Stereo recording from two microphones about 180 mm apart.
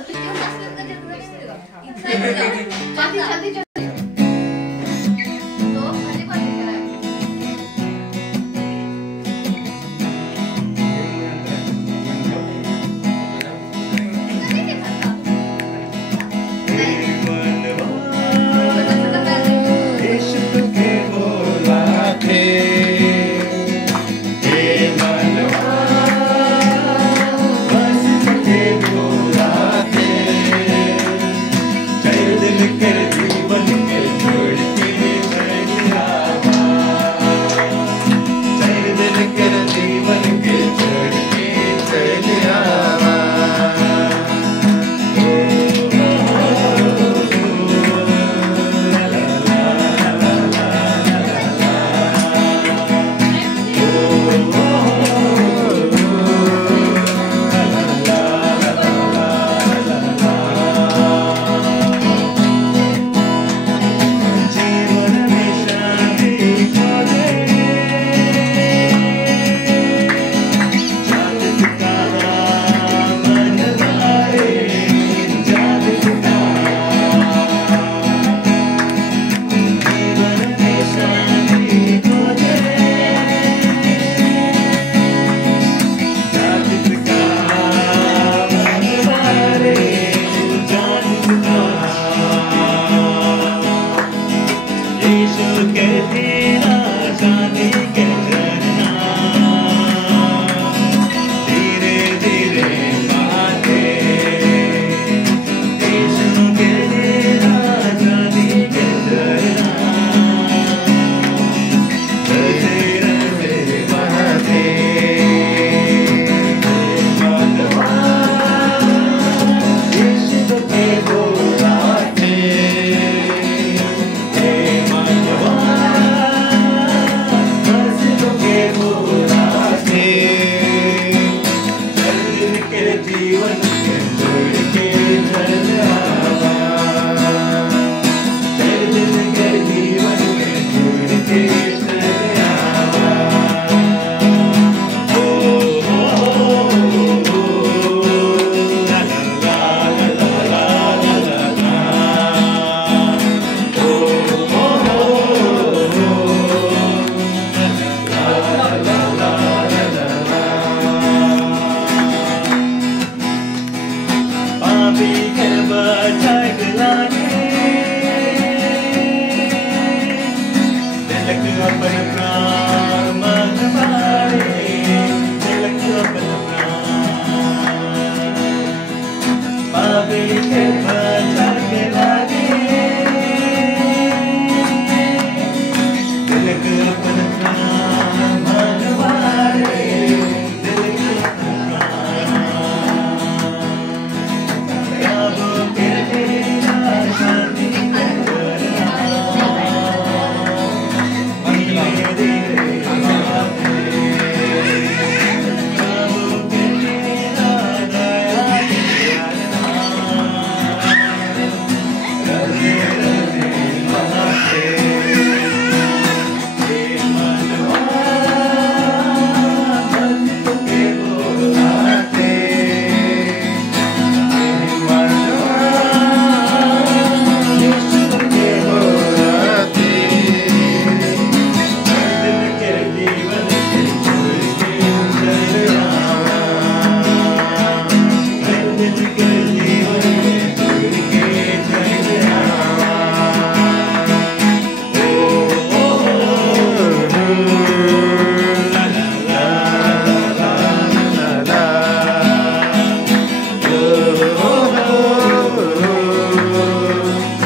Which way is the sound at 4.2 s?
60° right (ahead or behind).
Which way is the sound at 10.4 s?
60° right (ahead or behind).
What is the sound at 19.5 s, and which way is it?
Music, 50° right (ahead or behind).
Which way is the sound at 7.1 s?
55° right (ahead or behind).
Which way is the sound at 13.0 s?
60° right (ahead or behind).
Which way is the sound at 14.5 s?
60° right (ahead or behind).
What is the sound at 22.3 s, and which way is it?
Music, 35° right (ahead or behind).